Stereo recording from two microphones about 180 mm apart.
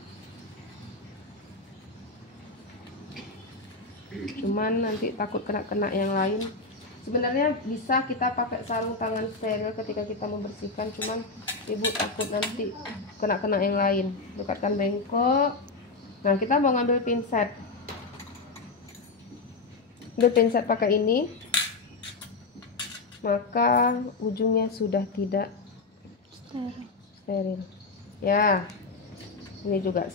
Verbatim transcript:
Cuman nanti takut kena-kena yang lain. Sebenarnya bisa kita pakai sarung tangan steril ketika kita membersihkan, cuman ibu takut nanti kena-kena yang lain. Dekatkan bengkok. Nah, kita mau ngambil pinset. Ambil pinset pakai ini. Maka ujungnya sudah tidak steril. Ya. Ini juga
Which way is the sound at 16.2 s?
50° left (ahead or behind).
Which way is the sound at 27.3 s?
60° left (ahead or behind).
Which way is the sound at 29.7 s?
55° left (ahead or behind).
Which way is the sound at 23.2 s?
55° left (ahead or behind).